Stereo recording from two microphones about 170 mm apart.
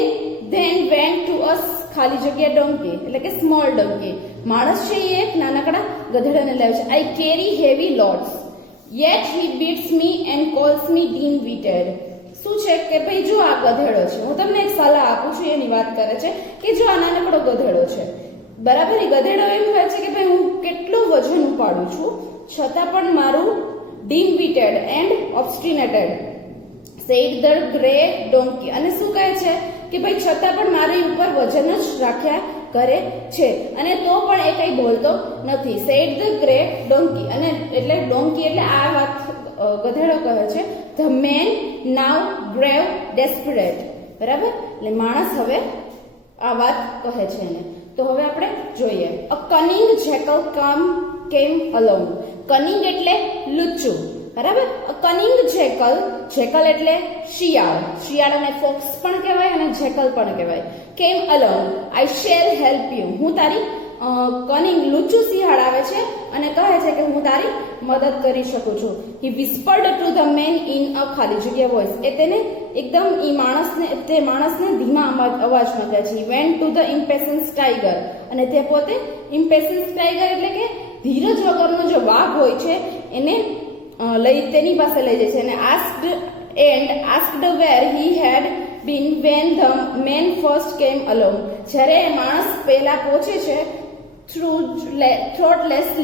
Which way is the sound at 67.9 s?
60° left (ahead or behind).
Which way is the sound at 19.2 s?
60° left (ahead or behind).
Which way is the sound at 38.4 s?
60° left (ahead or behind).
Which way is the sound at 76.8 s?
55° left (ahead or behind).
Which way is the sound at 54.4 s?
55° left (ahead or behind).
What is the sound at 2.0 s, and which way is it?
A woman's voice, 60° left (ahead or behind).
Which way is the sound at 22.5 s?
55° left (ahead or behind).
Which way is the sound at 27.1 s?
60° left (ahead or behind).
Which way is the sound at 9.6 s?
60° left (ahead or behind).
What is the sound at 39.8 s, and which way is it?
A woman's voice, 50° left (ahead or behind).